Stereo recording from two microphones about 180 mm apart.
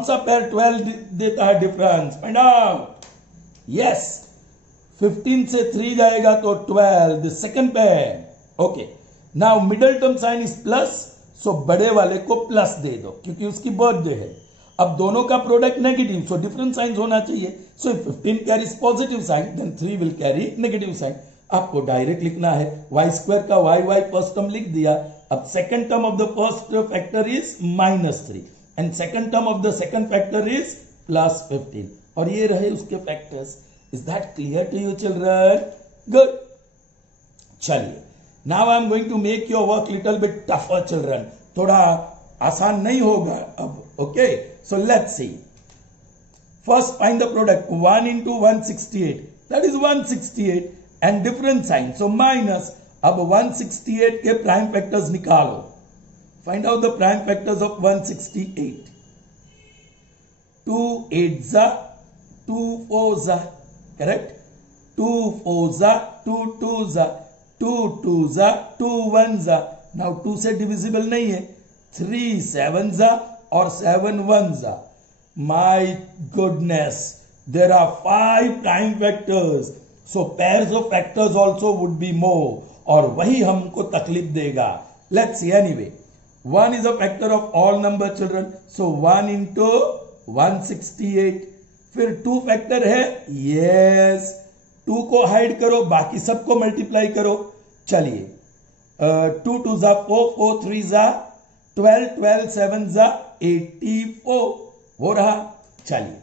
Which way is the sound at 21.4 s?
40° right (ahead or behind).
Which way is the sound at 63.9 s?
60° right (ahead or behind).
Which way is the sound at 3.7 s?
30° right (ahead or behind).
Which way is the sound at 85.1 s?
55° right (ahead or behind).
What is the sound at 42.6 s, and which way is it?
A man's voice, 55° right (ahead or behind).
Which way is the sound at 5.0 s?
30° right (ahead or behind).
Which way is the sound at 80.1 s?
45° right (ahead or behind).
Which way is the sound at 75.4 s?
45° right (ahead or behind).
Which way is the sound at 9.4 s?
30° right (ahead or behind).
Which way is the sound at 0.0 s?
35° right (ahead or behind).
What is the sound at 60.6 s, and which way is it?
A man's voice, 60° right (ahead or behind).